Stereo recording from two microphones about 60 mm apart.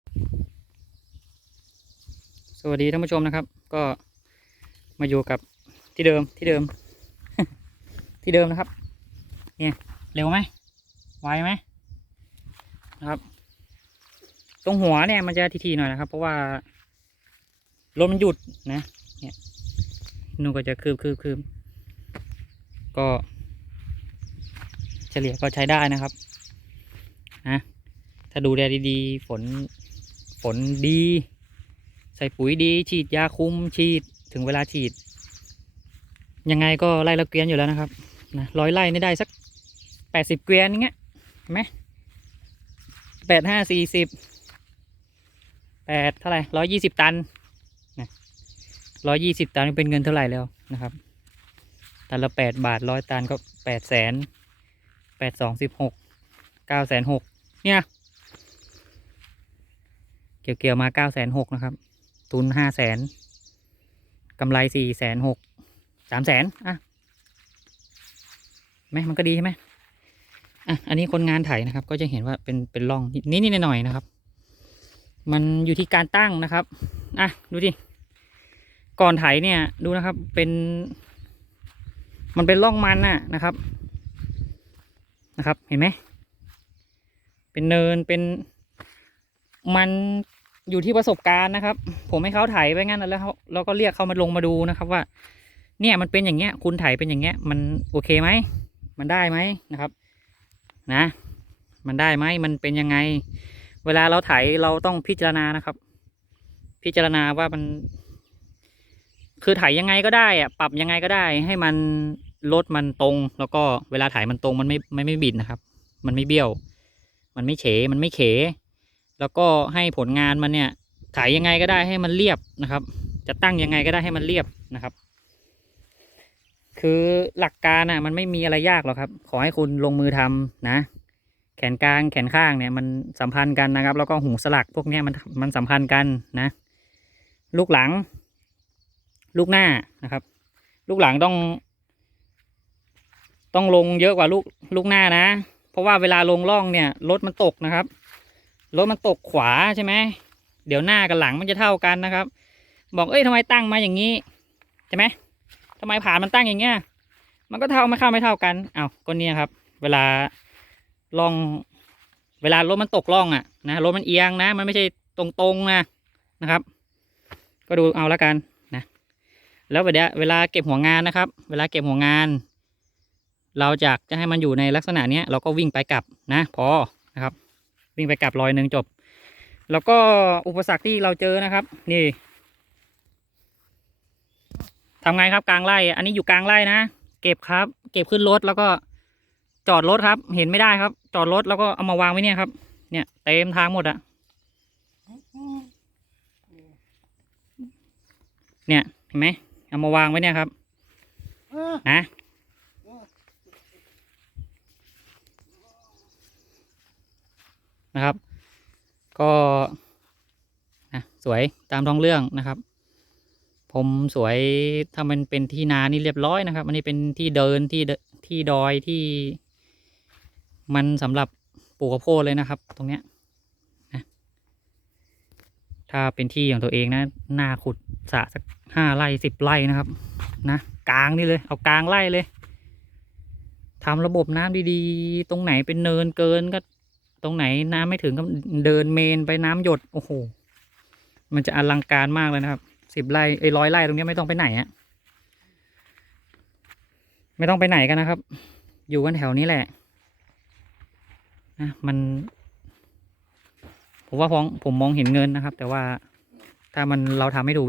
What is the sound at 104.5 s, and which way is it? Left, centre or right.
Speech, left.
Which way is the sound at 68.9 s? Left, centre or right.
Left.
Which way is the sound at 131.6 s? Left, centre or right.
Left.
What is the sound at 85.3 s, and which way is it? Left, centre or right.
Speech, left.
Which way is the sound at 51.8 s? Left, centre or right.
Centre.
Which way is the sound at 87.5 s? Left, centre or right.
Left.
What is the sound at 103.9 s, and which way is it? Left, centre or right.
Speech, left.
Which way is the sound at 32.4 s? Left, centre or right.
Centre.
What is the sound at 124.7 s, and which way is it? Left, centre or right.
Speech, left.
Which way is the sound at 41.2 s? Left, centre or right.
Left.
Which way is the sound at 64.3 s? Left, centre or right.
Left.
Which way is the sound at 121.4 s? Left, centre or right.
Centre.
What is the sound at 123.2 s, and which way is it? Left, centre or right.
Speech, centre.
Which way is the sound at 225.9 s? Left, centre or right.
Centre.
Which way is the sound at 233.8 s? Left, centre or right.
Left.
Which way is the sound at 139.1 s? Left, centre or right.
Left.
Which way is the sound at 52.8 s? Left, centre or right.
Left.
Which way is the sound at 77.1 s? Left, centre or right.
Left.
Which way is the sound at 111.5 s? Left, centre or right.
Left.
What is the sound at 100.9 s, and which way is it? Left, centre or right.
Speech, left.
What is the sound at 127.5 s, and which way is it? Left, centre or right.
Speech, left.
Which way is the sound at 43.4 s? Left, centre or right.
Left.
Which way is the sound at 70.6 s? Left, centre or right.
Centre.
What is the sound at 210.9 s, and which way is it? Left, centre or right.
Speech, centre.